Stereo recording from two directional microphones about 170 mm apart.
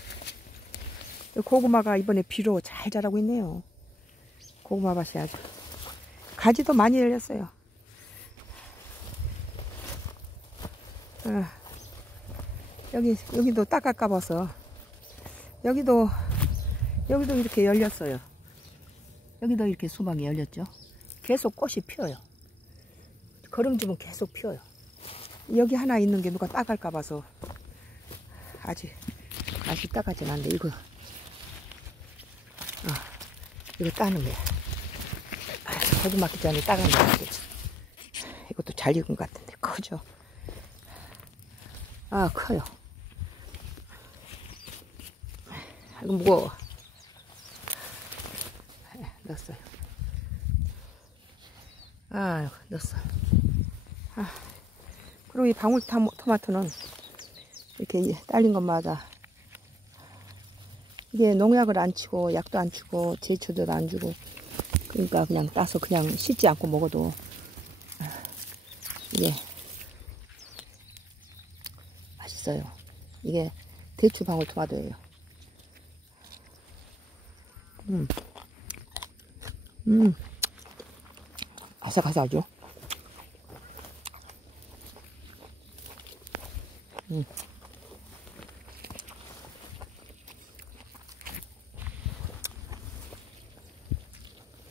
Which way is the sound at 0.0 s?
80° left.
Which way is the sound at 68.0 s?
45° right (ahead or behind).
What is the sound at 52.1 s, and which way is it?
Speech, centre (ahead or behind).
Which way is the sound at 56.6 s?
5° left (ahead or behind).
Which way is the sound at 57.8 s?
20° right (ahead or behind).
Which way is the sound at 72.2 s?
25° right (ahead or behind).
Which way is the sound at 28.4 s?
15° left (ahead or behind).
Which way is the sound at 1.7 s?
5° left (ahead or behind).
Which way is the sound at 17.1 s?
10° left (ahead or behind).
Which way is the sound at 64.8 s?
35° right (ahead or behind).